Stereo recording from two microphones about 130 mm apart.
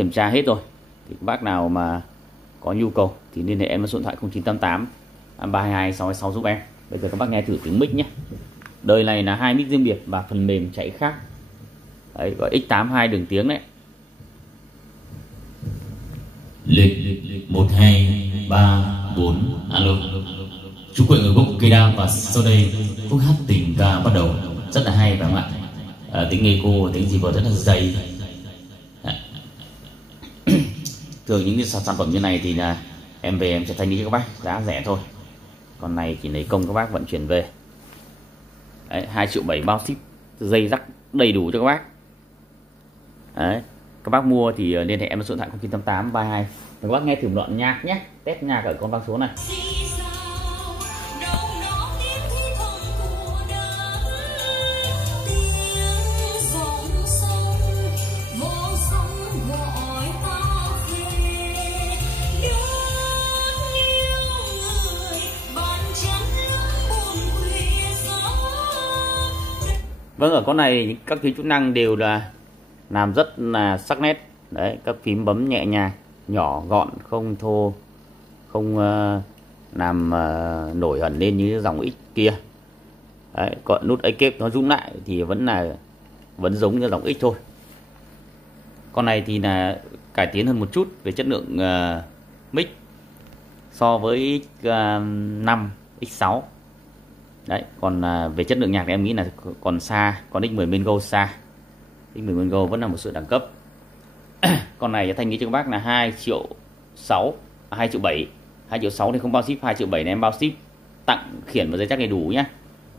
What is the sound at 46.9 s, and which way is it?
Speech, 60° right (ahead or behind).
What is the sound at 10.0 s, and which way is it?
Speech, 35° right (ahead or behind).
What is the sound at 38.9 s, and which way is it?
Speech, centre (ahead or behind).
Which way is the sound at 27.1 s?
Centre (ahead or behind).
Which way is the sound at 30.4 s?
30° right (ahead or behind).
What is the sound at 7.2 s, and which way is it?
Speech, 45° right (ahead or behind).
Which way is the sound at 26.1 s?
Centre (ahead or behind).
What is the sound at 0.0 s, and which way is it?
Speech, centre (ahead or behind).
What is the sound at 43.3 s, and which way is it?
Speech, 10° right (ahead or behind).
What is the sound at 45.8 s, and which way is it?
Speech, 25° right (ahead or behind).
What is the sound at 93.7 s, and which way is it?
Speech, 5° right (ahead or behind).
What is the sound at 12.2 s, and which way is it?
Speech, 10° right (ahead or behind).